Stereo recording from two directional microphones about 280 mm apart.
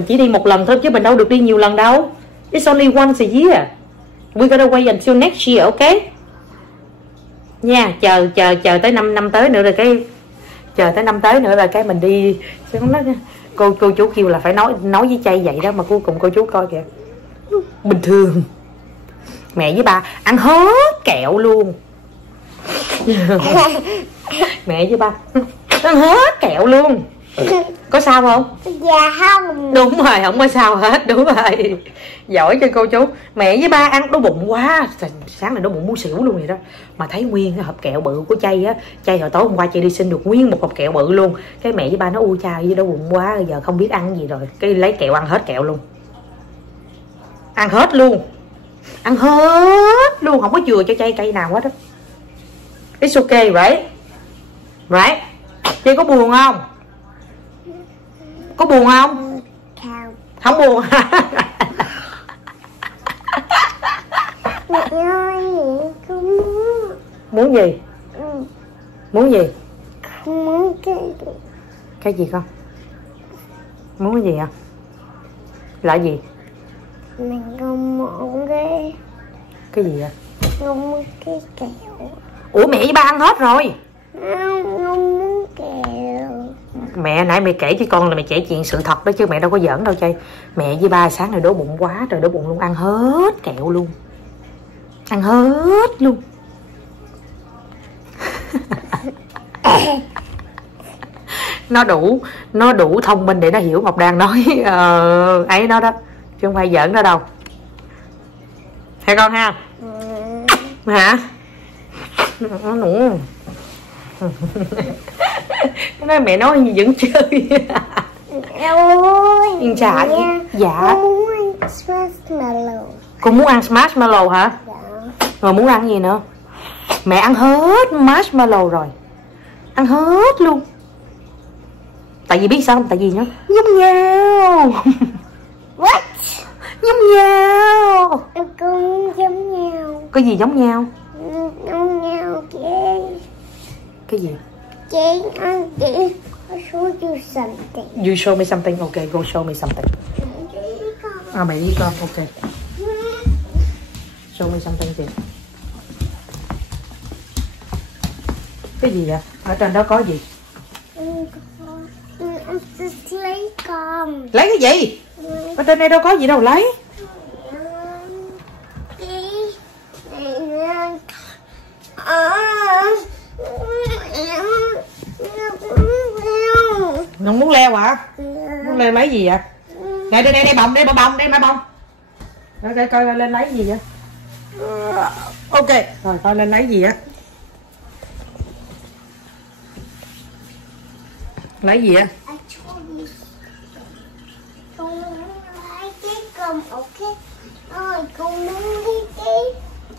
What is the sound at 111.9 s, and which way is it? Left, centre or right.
Speech, centre.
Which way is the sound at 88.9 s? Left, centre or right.
Centre.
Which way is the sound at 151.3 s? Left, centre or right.
Centre.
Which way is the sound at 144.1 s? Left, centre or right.
Centre.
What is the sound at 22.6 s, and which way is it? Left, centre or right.
A child's voice, centre.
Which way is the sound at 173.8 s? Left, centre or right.
Centre.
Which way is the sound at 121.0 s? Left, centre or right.
Centre.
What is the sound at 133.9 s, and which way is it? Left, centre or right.
Baby cry, centre.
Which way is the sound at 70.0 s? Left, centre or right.
Centre.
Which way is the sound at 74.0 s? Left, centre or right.
Centre.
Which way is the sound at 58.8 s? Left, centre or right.
Centre.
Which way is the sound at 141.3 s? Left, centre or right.
Centre.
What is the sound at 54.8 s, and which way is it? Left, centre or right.
Speech, centre.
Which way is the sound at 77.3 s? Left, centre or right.
Centre.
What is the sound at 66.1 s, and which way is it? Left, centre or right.
Humming, centre.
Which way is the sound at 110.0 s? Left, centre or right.
Centre.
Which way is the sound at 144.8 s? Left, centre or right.
Centre.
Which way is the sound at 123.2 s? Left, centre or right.
Centre.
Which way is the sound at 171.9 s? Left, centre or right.
Centre.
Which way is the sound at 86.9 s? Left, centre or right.
Centre.